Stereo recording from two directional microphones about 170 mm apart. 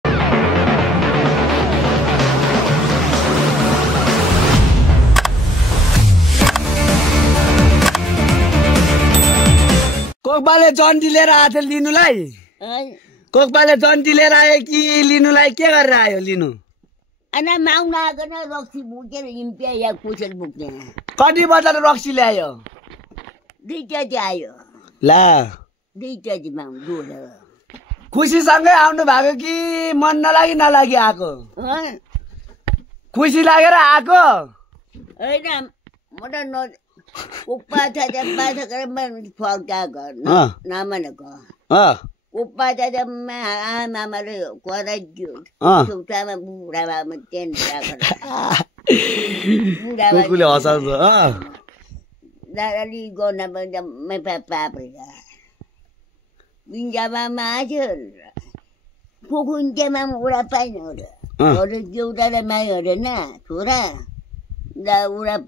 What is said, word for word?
कोकबाले जन्ती लिएर आएको लिनुलाई कोकबाले जन्ती लिएर आयो कि लिनुलाई के गरेर आयो लिनु अनि माग्न आएको न रक्सी बोकेर इम्पिया या कुचेर बोक्ने कति बजार रक्सी ल्यायो दुईटा चाहिँ आयो ला दुईटा चाहिँ माग जोड खुसीसँगै आउनु भएको कि मन नलागि नलागि आएको खुसी लागेर आएको हैन म त न उप्पा था जब बात कर मैं फौका कर ना ना मन को हाँ उप्पा था जब मैं हाँ हमारे कोरा जो छोटा में बूढ़ा बाप में टेन क्या कर बूढ़ा बाप कुछ ऐसा तो हाँ दादी को ना बंदा मैं पापा पड़ेगा बिंजाबा माजर फुकुंजे में बूढ़ा पाइन हो रहा और जो दादा मैं हो रहा ना थोड़ा दा बूढ़ा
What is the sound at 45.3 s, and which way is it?
A woman's voice, 10° left (ahead or behind).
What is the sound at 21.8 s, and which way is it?
Speech, 5° left (ahead or behind).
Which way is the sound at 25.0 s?
45° left (ahead or behind).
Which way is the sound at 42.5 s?
5° right (ahead or behind).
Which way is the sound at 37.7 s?
5° left (ahead or behind).